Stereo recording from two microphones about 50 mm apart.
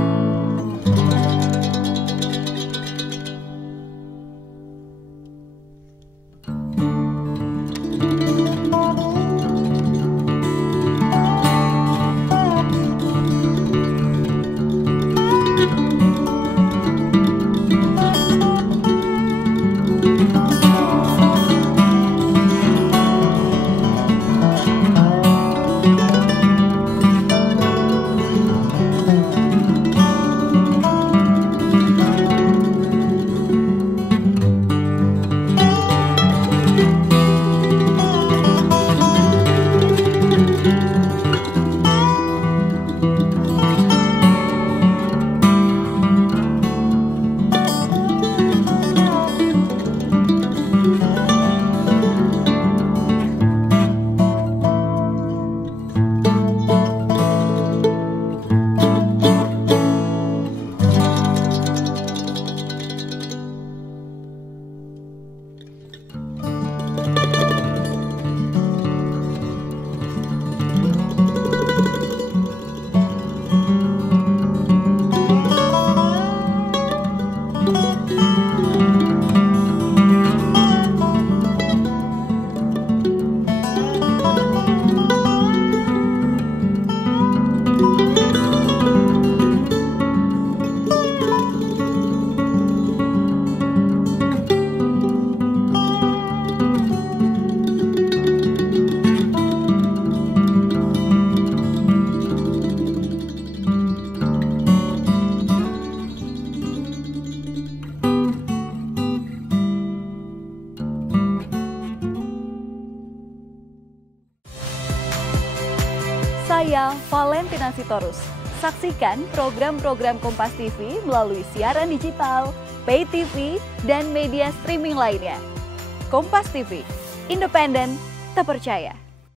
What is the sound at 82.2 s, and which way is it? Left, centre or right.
Music, left.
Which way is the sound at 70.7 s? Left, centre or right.
Right.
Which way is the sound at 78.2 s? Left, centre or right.
Left.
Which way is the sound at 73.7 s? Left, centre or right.
Left.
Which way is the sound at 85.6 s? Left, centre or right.
Left.